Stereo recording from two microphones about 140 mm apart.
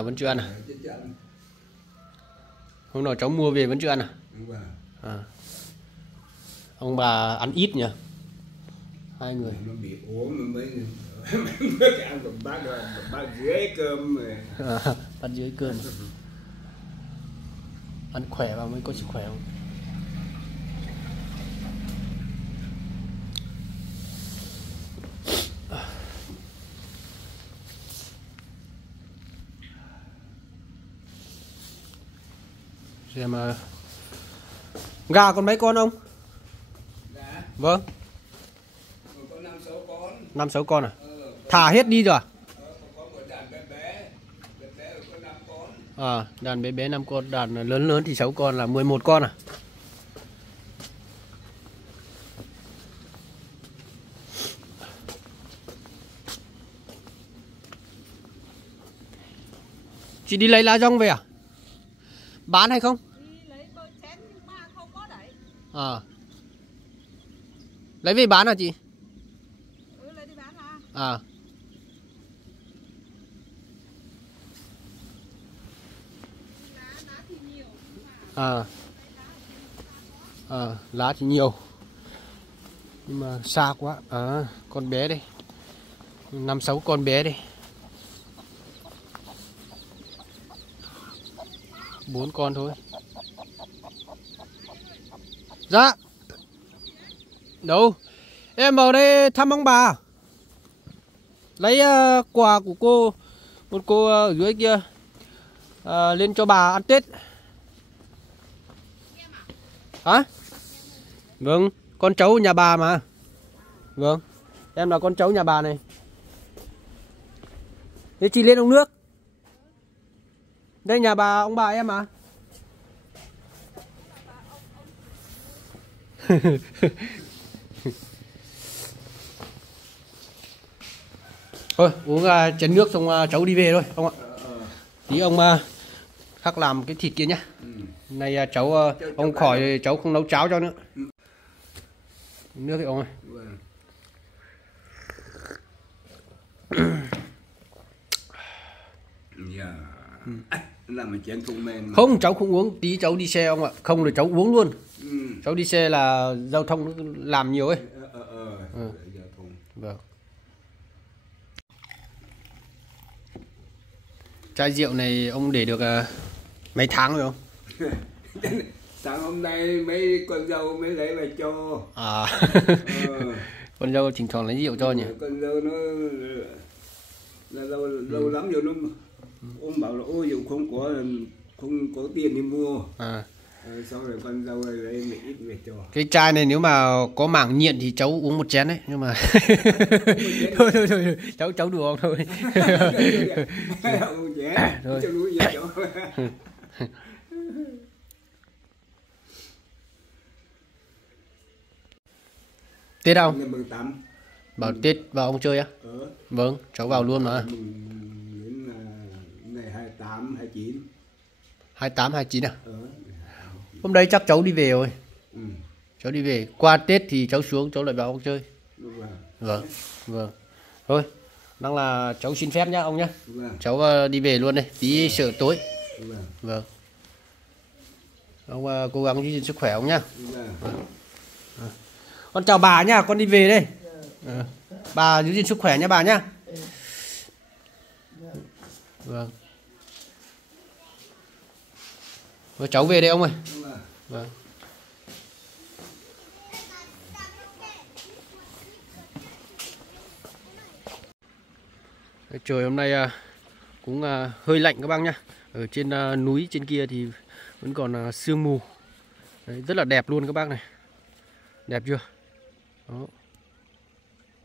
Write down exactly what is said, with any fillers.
Vẫn chưa ăn à? Hôm nào cháu mua về vẫn chưa ăn à? À. Ông bà ăn ít nhỉ? Hai người. Nó bị ốm mới ăn một bát rồi, một bát dưới cơm rồi. À, bát dưới cơm. Ăn khỏe và mới có sức khỏe không? Xem uh... gà còn mấy con không? Gà? Vâng. Có năm sáu con. năm sáu con à? Ờ, thả hết đi rồi à? Ờ, có một đàn bé bé, bé bé có năm con. À, đàn bé bé năm con, đàn lớn lớn thì sáu con là mười một con à? Chị đi lấy lá rong về à? Bán hay không? Đi lấy bơ chén nhưng mà không có đấy. À. Lấy về bán hả chị? Ừ, lấy đi bán à. À. Lá, lá thì nhiều. À. À, lá thì nhiều. Nhưng mà xa quá. À, con bé đây. năm sáu con bé đây. Bốn con thôi. Dạ. Đâu? Em vào đây thăm ông bà. Lấy uh, quà của cô, một cô uh, ở dưới kia uh, lên cho bà ăn Tết. Hả? Vâng, con cháu nhà bà mà. Vâng, em là con cháu nhà bà này. Thế chị lên uống nước. Đây nhà bà, ông bà em à? Thôi uống uh, chén nước xong uh, cháu đi về thôi ông ạ. Tí ông uh, khắc làm cái thịt kia nhá. Này uh, cháu uh, ông khỏi cháu không nấu cháo cho nữa. Nước thì ông ơi. Yeah. Ừ. Làm chén không, men không cháu không uống, tí cháu đi xe ông ạ, không là cháu uống luôn. Ừ. Cháu đi xe là giao thông làm nhiều ấy. Ờ, ờ, ờ. Ừ. Vâng. Chai rượu này ông để được uh, mấy tháng rồi không? Sáng hôm nay mấy con dâu mới lấy về cho. À. Ờ. Con dâu thỉnh thoảng lấy rượu cho nhỉ? Con dâu nó là lâu lâu ừ. lắm rồi nó ông bảo là ôi dụ không có không có tiền đi mua. À. Ờ, sau rồi con dâu này lấy ít về cho. Cái chai này nếu mà có mảng nghiện thì cháu uống một chén đấy, nhưng mà thôi, thôi thôi cháu cháu đùa thôi. Thôi. Tết không? Bảo Tết vào ông chơi á? Ừ. Vâng, cháu vào luôn mà. Đến ngày hai mươi tám, hai mươi chín. hai mươi tám, hai mươi chín à? Ừ. Hôm đấy chắc cháu đi về rồi. Ừ. Cháu đi về. Qua Tết thì cháu xuống, cháu lại vào ông chơi. Vâng. Vâng. Vâng. Thôi, đang là cháu xin phép nhá ông nhá. Vâng. Cháu đi về luôn đây, tí sợ tối. Vâng. Vâng. Ông cố gắng giữ gìn sức khỏe ông nhá. Vâng. Vâng. À. Con chào bà nhá, con đi về đây. À. Bà giữ gìn sức khỏe nhá bà nhá. Vâng. Rồi cháu về đây ông ơi. Vâng. Trời hôm nay cũng hơi lạnh các bác nhá. Ở trên núi trên kia thì vẫn còn sương mù. Đấy, rất là đẹp luôn các bác này. Đẹp chưa? Đó.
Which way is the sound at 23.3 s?
15° left (ahead or behind).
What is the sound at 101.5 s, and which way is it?
Speech, 30° left (ahead or behind).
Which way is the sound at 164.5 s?
15° left (ahead or behind).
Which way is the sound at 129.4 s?
10° left (ahead or behind).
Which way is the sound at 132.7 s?
15° right (ahead or behind).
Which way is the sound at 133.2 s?
10° left (ahead or behind).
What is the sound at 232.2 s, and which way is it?
Speech, 25° left (ahead or behind).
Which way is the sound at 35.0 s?
15° left (ahead or behind).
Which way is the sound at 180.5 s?
25° left (ahead or behind).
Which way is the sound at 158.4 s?
5° left (ahead or behind).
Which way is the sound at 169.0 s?
20° left (ahead or behind).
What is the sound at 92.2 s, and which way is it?
Chicken, 5° left (ahead or behind).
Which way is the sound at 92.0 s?
15° left (ahead or behind).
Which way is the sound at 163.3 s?
75° left (ahead or behind).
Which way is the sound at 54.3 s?
20° left (ahead or behind).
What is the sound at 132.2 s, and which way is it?
A man's voice, 5° left (ahead or behind).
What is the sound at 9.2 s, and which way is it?
Speech, 50° left (ahead or behind).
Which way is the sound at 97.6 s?
5° right (ahead or behind).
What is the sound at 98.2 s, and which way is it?
A man's voice, 10° left (ahead or behind).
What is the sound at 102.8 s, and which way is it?
Speech, 35° left (ahead or behind).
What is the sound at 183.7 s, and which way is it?
A man's voice, 20° left (ahead or behind).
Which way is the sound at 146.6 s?
20° right (ahead or behind).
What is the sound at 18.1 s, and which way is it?
Speech, 35° left (ahead or behind).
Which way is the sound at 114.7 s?
10° right (ahead or behind).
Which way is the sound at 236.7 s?
10° left (ahead or behind).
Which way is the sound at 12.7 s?
25° left (ahead or behind).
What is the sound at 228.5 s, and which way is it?
Speech, 20° left (ahead or behind).